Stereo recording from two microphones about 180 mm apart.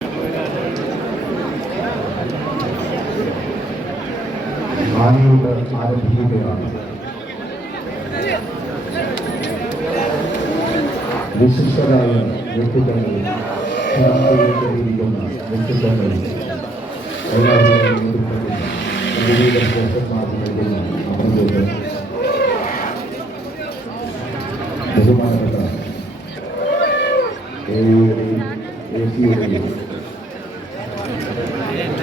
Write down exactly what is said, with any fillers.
ആനയോട് ആരംഭിക്കുകയാണ്. വിശിഷ്ടരായ വ്യക്തിത്വങ്ങൾ, ശാസ്ത്രീയമായിരിക്കുന്ന വ്യക്തിത്വങ്ങൾ എല്ലാവരുടെയും നേതൃത്വത്തിൽ വിവിധ പ്രശസ്തമാർക്ക് നൽകുന്ന അവരുടെ ബഹുമാനപ്പെട്ട എ സിയുടെയും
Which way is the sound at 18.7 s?
80° left.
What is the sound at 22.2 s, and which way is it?
Vehicle, 65° left (ahead or behind).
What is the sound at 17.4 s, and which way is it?
Music, 80° left.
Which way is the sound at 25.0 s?
80° left.